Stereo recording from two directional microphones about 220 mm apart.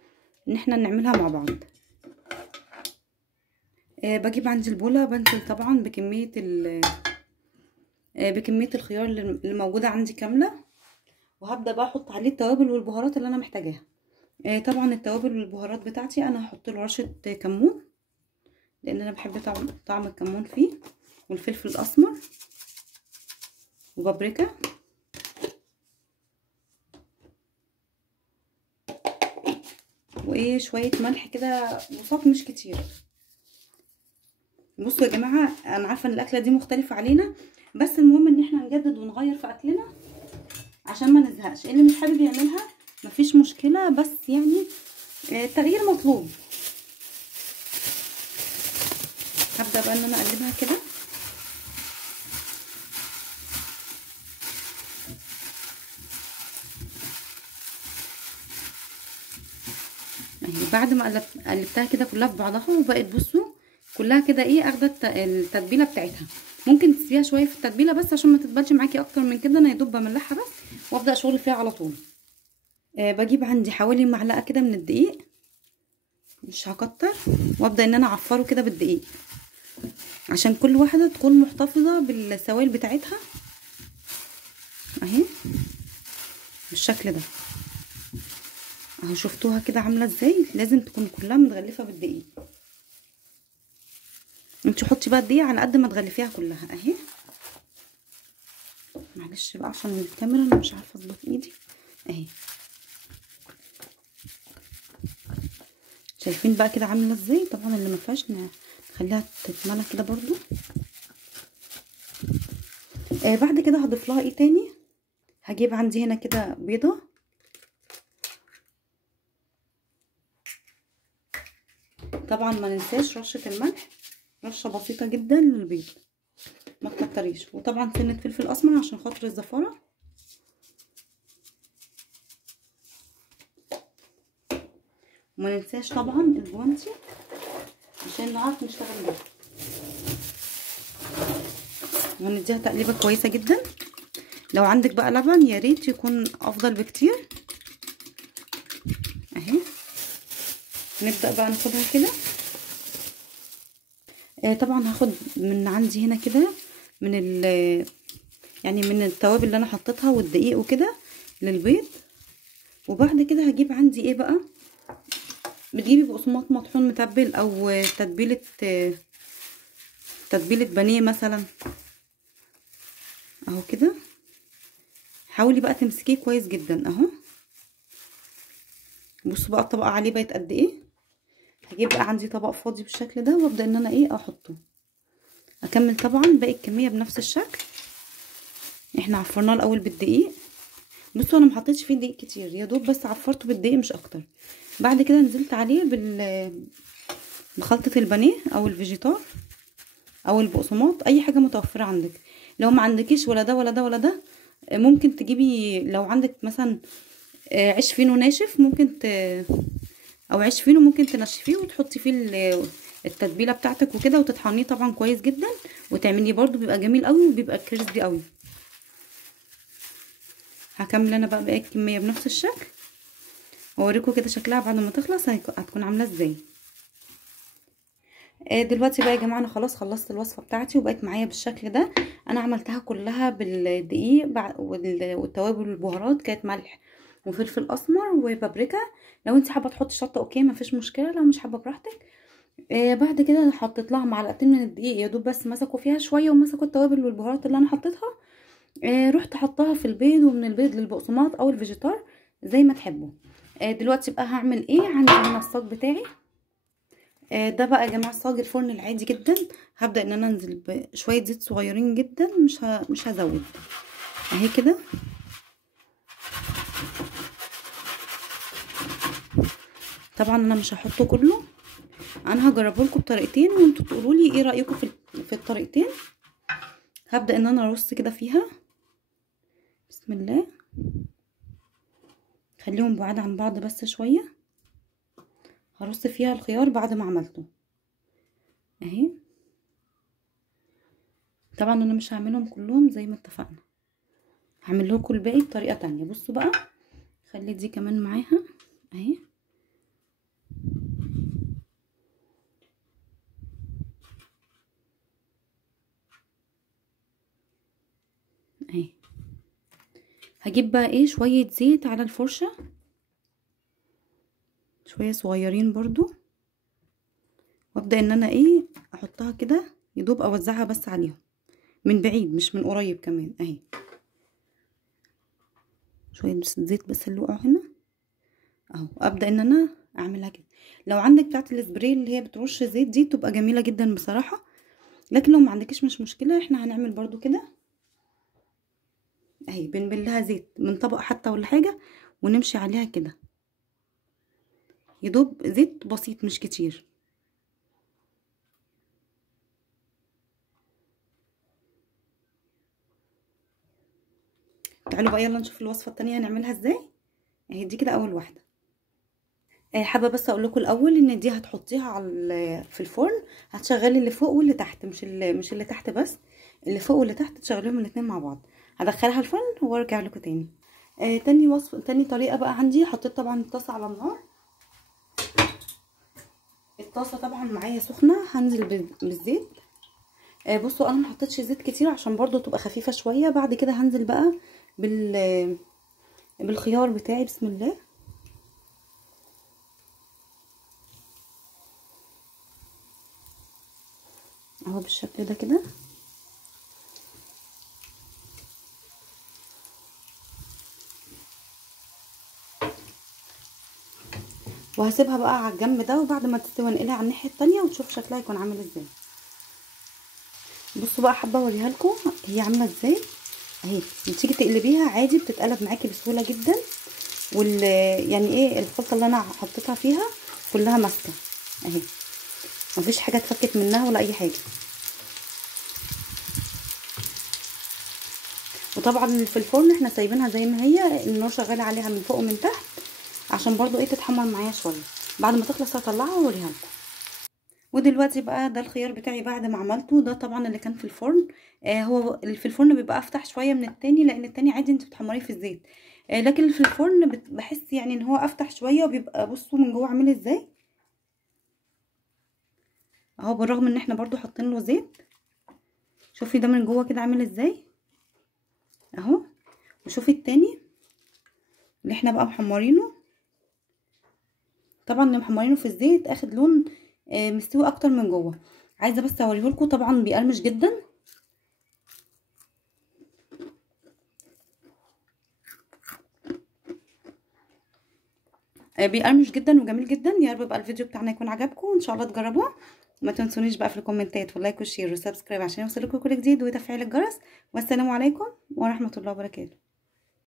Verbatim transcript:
ان احنا نعملها مع بعض. آه بجيب عندي البوله، بنزل طبعا بكميه آه بكميه الخيار اللي موجوده عندي كامله، وهبدا بقى احط عليه التوابل والبهارات اللي انا محتاجاها. آه طبعا التوابل والبهارات بتاعتي انا هحط له رشه كمون، لان انا بحب طعم طعم الكمون فيه، والفلفل الاسمر، وبابريكا، وايه شويه ملح كده بساط مش كتير. بصوا يا جماعه، انا عارفه ان الاكله دي مختلفه علينا، بس المهم ان احنا نجدد ونغير في اكلنا عشان ما نزهقش. اللي مش حابب يعملها مفيش مشكله، بس يعني التغيير مطلوب. هبدا بقى ان انا اقلبها كده. اهي بعد ما قلبت قلبتها كده كلها في بعضها، وبقت بصوا كلها كده ايه اخدت التتبيله بتاعتها. ممكن تسيبيها شويه في التتبيله بس عشان ما تتبلش معاكي اكتر من كده. انا يا دوب بملحها بس وابدا شغل فيها على طول. آه بجيب عندي حوالي معلقه كده من الدقيق، مش هكتر، وابدا ان انا اعفره كده بالدقيق عشان كل واحده تكون محتفظه بالسوائل بتاعتها اهي بالشكل ده اهو. شفتوها كده عامله ازاي؟ لازم تكون كلها متغلفه بالدقيق. انتي حطي بقى الدقيق على قد ما تغلفيها كلها اهي. معلش بقى عشان الكاميرا انا مش عارفه اظبط ايدي اهي. شايفين بقى كده عامله ازاي؟ طبعا اللي ما فيهاش نخليها تتملى كده برضو. آه بعد كده هضيف لها ايه تاني؟ هجيب عندي هنا كده بيضه، طبعا ما ننساش رشه الملح، رشه بسيطه جدا للبيض ما تكتريش، وطبعا سنه فلفل اسمر عشان خاطر الزفاره. وما ننساش طبعا الجوانتي عشان نعرف نشتغل بيه. وهنديها تقليبه كويسه جدا. لو عندك بقى لبن يا ريت يكون افضل بكتير اهي. نبدا بقى ناخدها كده. آه طبعا هاخد من عندي هنا كده من ال يعني من التوابل اللي انا حطيتها والدقيق وكده للبيض. وبعد كده هجيب عندي ايه بقى، بتجيبي بقسماط مطحون متبل او تتبيله تتبيله بانيه مثلا اهو كده. حاولي بقى تمسكيه كويس جدا اهو. بصوا بقى الطبقه عليه بقت قد ايه. هجيب بقى عندي طبق فاضي بالشكل ده وابدا ان انا ايه احطه. اكمل طبعا باقي الكميه بنفس الشكل. احنا عفرناه الاول بالدقيق. بصوا انا ما حطيتش فيه دقيق كتير، يا دوب بس عفرته بالدقيق مش اكتر. بعد كده نزلت عليه بال بخلطه البانيه او الفيجيتار او البقسماط، اي حاجه متوفره عندك. لو ما عندكيش ولا ده ولا ده ولا ده، ممكن تجيبي لو عندك مثلا عيش فينو ناشف ممكن ت... او عيش فينو ممكن تنشفيه وتحطي فيه التتبيله بتاعتك وكده، وتطحنيه طبعا كويس جدا وتعمليه برده، بيبقى جميل قوي وبيبقى كريسبي قوي. هكمل انا بقى باقي الكميه بنفس الشكل واوريكم كده شكلها بعد ما تخلص هتكون عامله ازاي. آه دلوقتي بقى يا جماعه انا خلاص خلصت الوصفه بتاعتي وبقت معايا بالشكل ده. انا عملتها كلها بالدقيق والتوابل والبهارات، كانت ملح وفلفل اسمر وبابريكا. لو انت حابه تحطي شطه اوكي مفيش مشكله، لو مش حابه براحتك. آه بعد كده حطيت لها معلقتين من الدقيق يا دوب بس مسكوا فيها شويه ومسكوا التوابل والبهارات اللي انا حطيتها. آه رحت حطاها في البيض، ومن البيض للبقسماط او الفيجيتار زي ما تحبوا. آه دلوقتي بقى هعمل ايه. عندي هنا الصاج بتاعي آه ده بقى يا جماعه صاج الفرن العادي جدا. هبدا ان انا انزل بشويه زيت صغيرين جدا، مش ه... مش هزود اهي كده. طبعا انا مش هحطه كله، انا هجربه لكم بطريقتين وانتوا تقولوا لي ايه رايكم في في الطريقتين. هبدا ان انا ارص كده فيها بسم الله، خليهم بعاد عن بعض بس شويه. هرص فيها الخيار بعد ما عملته اهي. طبعا انا مش هعملهم كلهم زي ما اتفقنا، هعمل لكم الباقي بطريقه تانية. بصوا بقى، خلي دي كمان معاها اهي. اهي هجيب بقى ايه شويه زيت على الفرشه، شويه صغيرين برضو، وابدا ان انا ايه احطها كده يدوب، اوزعها بس عليهم من بعيد مش من قريب كمان اهي. شويه بس زيت بس اللي وقعوا هنا اهو. ابدا ان انا اعملها كده. لو عندك بتاعه السبراي اللي هي بترش زيت دي تبقى جميله جدا بصراحه، لكن لو ما عندكش مش مشكله، احنا هنعمل برضو كده اهي. بنبلها زيت من طبق حتى ولا حاجه ونمشي عليها كده يدوب، زيت بسيط مش كتير. تعالوا بقى يلا نشوف الوصفه التانية هنعملها ازاي اهي. دي كده اول واحده. آه حابه بس اقول لكم الاول ان دي هتحطيها على في الفرن، هتشغلي اللي فوق واللي تحت، مش اللي مش اللي تحت بس، اللي فوق واللي تحت تشغليهم الاثنين مع بعض. هدخلها الفرن وارجع لكم تاني. آه تاني وصفه تاني طريقه بقى عندي، حطيت طبعا الطاسه على النار. الطاسه طبعا معايا سخنه، هنزل بالزيت. آه بصوا انا ما حطيتش زيت كتير عشان برضو تبقى خفيفه شويه. بعد كده هنزل بقى بال بالخيار بتاعي بسم الله. اهو بالشكل ده كده. وهسيبها بقى على الجنب ده، وبعد ما تستوي انقلها على الناحيه التانية وتشوف شكلها يكون عامل ازاي. بصوا بقى، حابه اوريها لكم هي عامله ازاي اهي. بتيجي تقلبيها عادي بتتقلب معاكي بسهوله جدا، وال يعني ايه الخلطه اللي انا حطيتها فيها كلها ماسكه اهي، مفيش حاجه اتفكت منها ولا اي حاجه. وطبعا في الفرن احنا سايبينها زي ما هي، النار شغاله عليها من فوق ومن تحت عشان برضو ايه تتحمر معايا شويه. بعد ما تخلص هطلعها واوريها لكم. ودلوقتي بقى ده الخيار بتاعي بعد ما عملته. ده طبعا اللي كان في الفرن. آه هو اللي في الفرن بيبقى افتح شويه من التاني، لان التاني عادي انت بتحمريه في الزيت، آه لكن اللي في الفرن بحس يعني ان هو افتح شويه، وبيبقى بصوا من جوه عامل ازاي اهو، بالرغم ان احنا برضو حاطين له زيت. شوفي ده من جوه كده عامل ازاي اهو. وشوفي التاني اللي احنا بقى محمرينه، طبعا اللي محمرينه في الزيت اخد لون آه مستوي اكتر من جوه. عايزه بس اوريه لكم، طبعا بيقرمش جدا. آه بيقرمش جدا وجميل جدا. يا رب بقى الفيديو بتاعنا يكون عجبكم، وان شاء الله تجربوه. وما تنسونيش بقى في الكومنتات واللايك والشير وسبسكرايب عشان يوصلكم كل جديد، وتفعيل الجرس. والسلام عليكم ورحمه الله وبركاته.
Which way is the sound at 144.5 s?
45° right (ahead or behind).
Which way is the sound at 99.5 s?
15° right (ahead or behind).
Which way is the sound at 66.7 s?
30° right (ahead or behind).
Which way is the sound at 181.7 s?
10° right (ahead or behind).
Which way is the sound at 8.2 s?
40° right (ahead or behind).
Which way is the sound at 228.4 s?
Centre (ahead or behind).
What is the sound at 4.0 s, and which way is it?
Speech, 40° right (ahead or behind).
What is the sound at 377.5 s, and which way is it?
Speech, 10° right (ahead or behind).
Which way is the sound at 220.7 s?
35° right (ahead or behind).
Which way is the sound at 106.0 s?
25° right (ahead or behind).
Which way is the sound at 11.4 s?
30° right (ahead or behind).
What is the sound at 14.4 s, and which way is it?
Speech, 30° right (ahead or behind).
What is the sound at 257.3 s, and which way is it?
Speech, 5° right (ahead or behind).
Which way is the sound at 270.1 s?
40° right (ahead or behind).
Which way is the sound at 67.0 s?
40° right (ahead or behind).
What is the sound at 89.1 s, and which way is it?
Speech, 40° right (ahead or behind).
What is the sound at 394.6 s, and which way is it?
Speech, 10° right (ahead or behind).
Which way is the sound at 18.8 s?
35° right (ahead or behind).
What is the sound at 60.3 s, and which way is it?
Speech, 45° right (ahead or behind).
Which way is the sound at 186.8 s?
35° right (ahead or behind).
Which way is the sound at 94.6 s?
45° right (ahead or behind).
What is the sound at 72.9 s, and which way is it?
Speech, 30° right (ahead or behind).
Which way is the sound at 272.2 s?
35° right (ahead or behind).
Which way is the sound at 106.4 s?
25° right (ahead or behind).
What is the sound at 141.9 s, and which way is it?
Speech, 25° right (ahead or behind).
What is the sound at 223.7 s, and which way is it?
Speech, 45° right (ahead or behind).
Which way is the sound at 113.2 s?
15° right (ahead or behind).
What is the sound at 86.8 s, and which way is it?
Speech, 40° right (ahead or behind).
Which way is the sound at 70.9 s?
35° right (ahead or behind).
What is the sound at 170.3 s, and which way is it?
Speech, 40° right (ahead or behind).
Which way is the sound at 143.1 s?
45° right (ahead or behind).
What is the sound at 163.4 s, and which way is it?
Speech, 30° right (ahead or behind).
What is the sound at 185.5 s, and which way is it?
Speech, 30° right (ahead or behind).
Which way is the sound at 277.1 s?
40° right (ahead or behind).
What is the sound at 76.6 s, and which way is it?
Speech, 40° right (ahead or behind).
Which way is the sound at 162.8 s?
30° right (ahead or behind).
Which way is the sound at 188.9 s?
35° right (ahead or behind).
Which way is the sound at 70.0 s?
45° right (ahead or behind).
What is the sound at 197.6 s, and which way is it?
Speech, 35° right (ahead or behind).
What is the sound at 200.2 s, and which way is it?
A woman's voice, 30° right (ahead or behind).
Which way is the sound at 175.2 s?
35° right (ahead or behind).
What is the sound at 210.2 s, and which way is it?
Speech, 45° right (ahead or behind).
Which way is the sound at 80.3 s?
40° right (ahead or behind).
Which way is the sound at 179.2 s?
35° right (ahead or behind).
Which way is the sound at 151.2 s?
35° right (ahead or behind).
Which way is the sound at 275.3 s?
20° right (ahead or behind).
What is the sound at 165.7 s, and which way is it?
Speech, 25° right (ahead or behind).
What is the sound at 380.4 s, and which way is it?
Speech, 15° right (ahead or behind).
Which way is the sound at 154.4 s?
20° right (ahead or behind).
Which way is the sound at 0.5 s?
40° right (ahead or behind).